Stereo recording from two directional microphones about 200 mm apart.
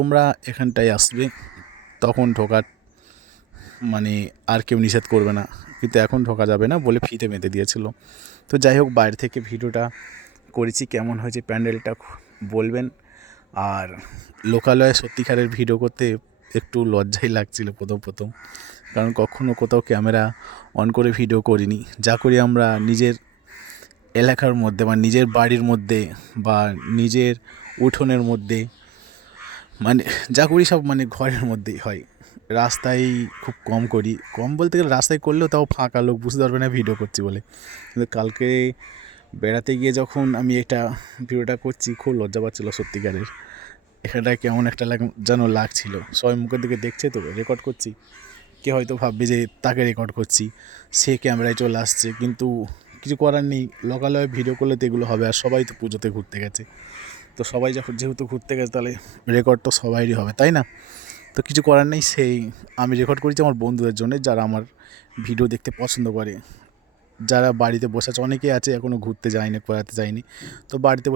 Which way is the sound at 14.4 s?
50° right (ahead or behind).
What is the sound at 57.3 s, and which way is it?
A man's voice, 30° right (ahead or behind).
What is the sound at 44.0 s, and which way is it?
Speech, 50° right (ahead or behind).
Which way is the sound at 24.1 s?
50° right (ahead or behind).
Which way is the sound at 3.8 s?
50° right (ahead or behind).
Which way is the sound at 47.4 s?
25° right (ahead or behind).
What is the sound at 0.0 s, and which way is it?
Speech, 50° right (ahead or behind).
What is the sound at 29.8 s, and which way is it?
Speech, 50° right (ahead or behind).